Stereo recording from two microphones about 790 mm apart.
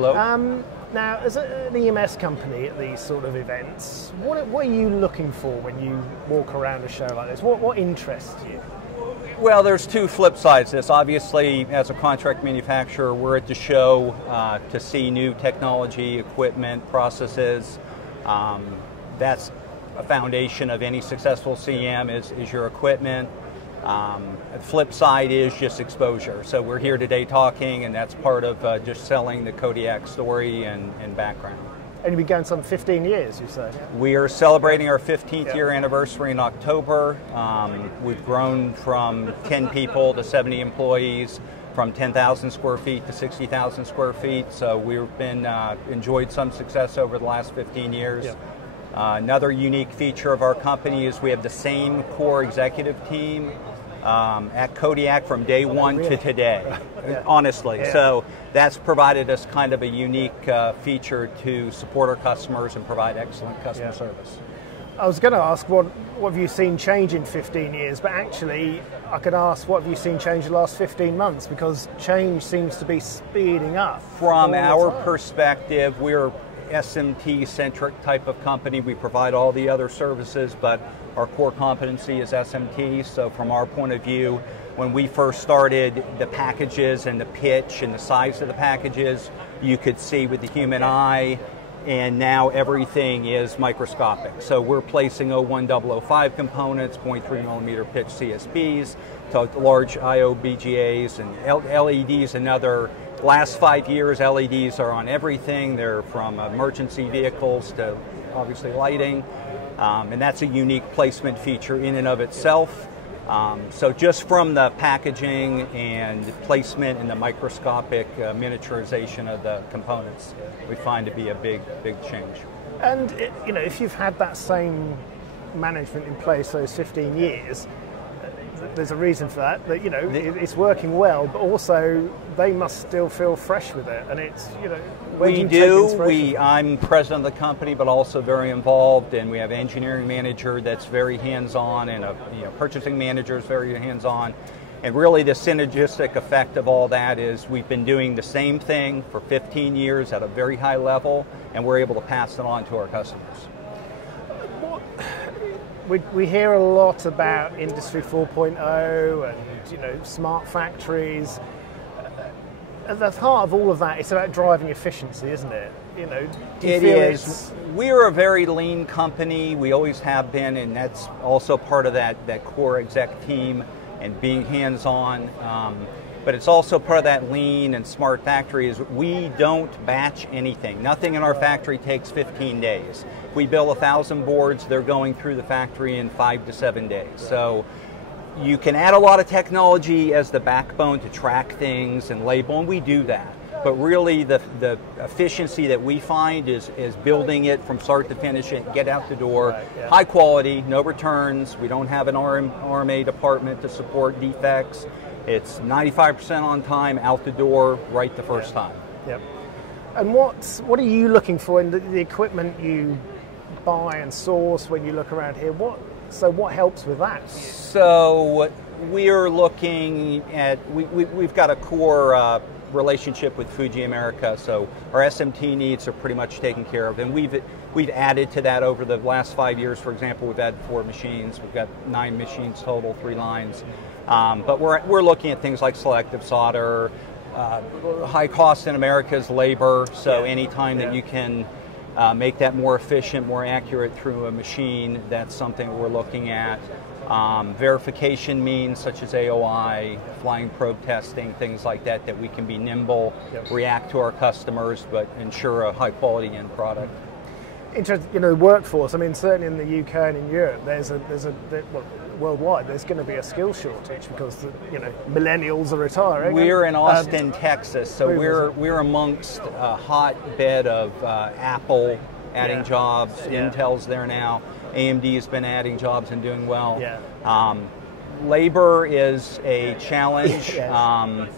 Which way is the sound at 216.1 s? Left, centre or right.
Right.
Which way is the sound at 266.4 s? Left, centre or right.
Left.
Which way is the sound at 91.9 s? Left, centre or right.
Left.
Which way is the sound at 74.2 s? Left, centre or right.
Left.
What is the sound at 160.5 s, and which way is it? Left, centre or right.
Speech, right.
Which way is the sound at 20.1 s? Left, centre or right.
Left.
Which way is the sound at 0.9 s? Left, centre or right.
Right.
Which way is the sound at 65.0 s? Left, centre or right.
Right.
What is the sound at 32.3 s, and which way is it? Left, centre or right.
Speech, right.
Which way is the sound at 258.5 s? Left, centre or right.
Right.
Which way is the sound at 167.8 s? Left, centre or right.
Left.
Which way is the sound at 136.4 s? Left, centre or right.
Left.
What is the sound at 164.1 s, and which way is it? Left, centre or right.
Speech, right.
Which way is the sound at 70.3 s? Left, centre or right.
Right.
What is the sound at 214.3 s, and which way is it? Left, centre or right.
A man's voice, right.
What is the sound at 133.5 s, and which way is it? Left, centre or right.
Speech, right.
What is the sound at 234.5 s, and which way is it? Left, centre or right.
Speech, left.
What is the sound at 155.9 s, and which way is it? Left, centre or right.
Speech, right.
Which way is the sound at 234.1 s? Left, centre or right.
Left.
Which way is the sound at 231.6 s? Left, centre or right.
Left.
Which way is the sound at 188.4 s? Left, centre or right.
Left.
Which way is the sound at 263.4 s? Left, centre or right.
Right.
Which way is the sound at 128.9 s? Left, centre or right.
Right.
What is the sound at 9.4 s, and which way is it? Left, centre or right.
A man's voice, left.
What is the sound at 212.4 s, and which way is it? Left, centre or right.
Speech, right.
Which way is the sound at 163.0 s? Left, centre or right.
Right.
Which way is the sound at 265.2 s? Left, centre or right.
Right.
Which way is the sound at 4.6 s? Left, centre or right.
Right.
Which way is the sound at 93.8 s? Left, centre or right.
Left.